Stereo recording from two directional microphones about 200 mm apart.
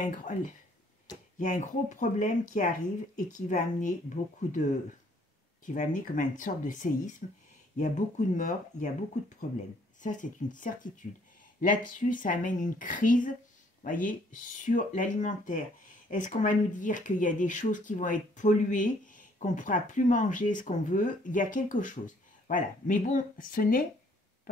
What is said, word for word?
un gros, il y a un gros problème qui arrive et qui va amener beaucoup de... qui va amener comme une sorte de séisme. Il y a beaucoup de morts, il y a beaucoup de problèmes. Ça, c'est une certitude. Là-dessus, ça amène une crise, voyez, sur l'alimentaire. Est-ce qu'on va nous dire qu'il y a des choses qui vont être polluées, qu'on ne pourra plus manger ce qu'on veut? Il y a quelque chose. Voilà. Mais bon, ce n'est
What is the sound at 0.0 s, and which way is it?
Speech, 40° left (ahead or behind).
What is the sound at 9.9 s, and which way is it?
Speech, 40° left (ahead or behind).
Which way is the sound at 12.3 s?
40° left (ahead or behind).